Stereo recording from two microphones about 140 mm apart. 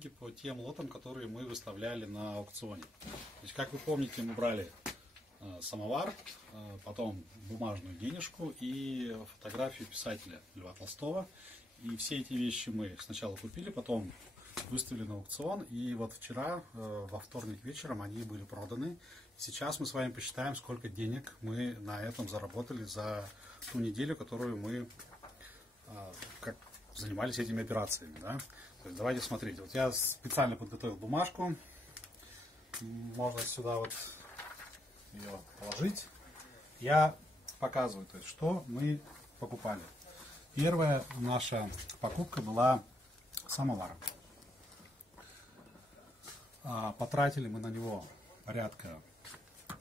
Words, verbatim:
по тем лотам, которые мы выставляли на аукционе. То есть, как вы помните, мы брали самовар, потом бумажную денежку и фотографию писателя Льва Толстого. И все эти вещи мы сначала купили, потом выставили на аукцион. И вот вчера, во вторник вечером, они были проданы. Сейчас мы с вами посчитаем, сколько денег мы на этом заработали за ту неделю, которую мы как занимались этими операциями. Да? То есть давайте смотреть. Вот я специально подготовил бумажку. Можно сюда вот ее положить. Я показываю, то есть, что мы покупали. Первая наша покупка была самовар. Потратили мы на него порядка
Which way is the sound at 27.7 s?
15° right (ahead or behind).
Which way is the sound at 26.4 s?
Centre (ahead or behind).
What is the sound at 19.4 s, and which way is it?
Speech, centre (ahead or behind).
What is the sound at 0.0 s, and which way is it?
Speech, 5° right (ahead or behind).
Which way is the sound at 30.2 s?
15° right (ahead or behind).